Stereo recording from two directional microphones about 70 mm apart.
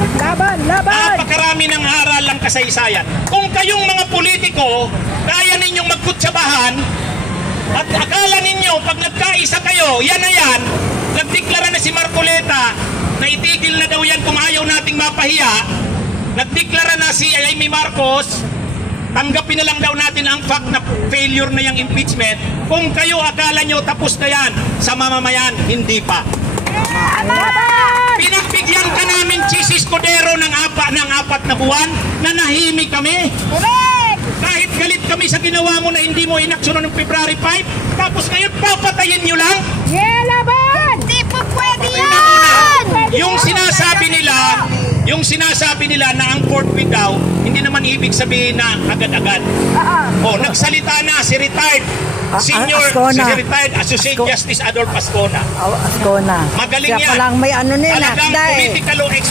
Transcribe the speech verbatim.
Laban, laban! Napakarami ng aral ng kasaysayan. Kung kayong mga politiko, kaya ninyong magkutsabahan, at akala ninyo, pag nagkaisa kayo, yan na yan, nagdeklara na si Marcoleta na itigil na daw yan kung ayaw nating mapahiya, nagdeklara na si Amy Marcos, tanggapin na lang daw natin ang fact na failure na yung impeachment. Kung kayo akala nyo tapos na yan sa mamamayan, hindi pa. Pinagbigyan ka namin Chis Escudero ng, apa, ng apat na buwan, nanahimik kami. Kahit galit kami sa ginawa mo na hindi mo inaksyonan ng February five, tapos ngayon papatayin nyo lang? Yeah, laban! Hindi po pwede yan! Yung sinasabi nila, yung sinasabi nila na ang fourth week daw, hindi naman ibig sabihin na agad-agad. Uh-huh. Oh, nagsalita na si retired senior, uh, si retired Associate Asco Justice Adolf Ascona. Oh, Ascona. Magaling siya yan. Palang may ano nila. Talagang political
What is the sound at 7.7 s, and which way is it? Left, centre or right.
A man's voice, centre.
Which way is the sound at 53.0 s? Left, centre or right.
Centre.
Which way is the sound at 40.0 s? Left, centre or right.
Centre.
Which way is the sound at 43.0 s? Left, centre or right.
Centre.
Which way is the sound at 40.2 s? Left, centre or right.
Left.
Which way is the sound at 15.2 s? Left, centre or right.
Centre.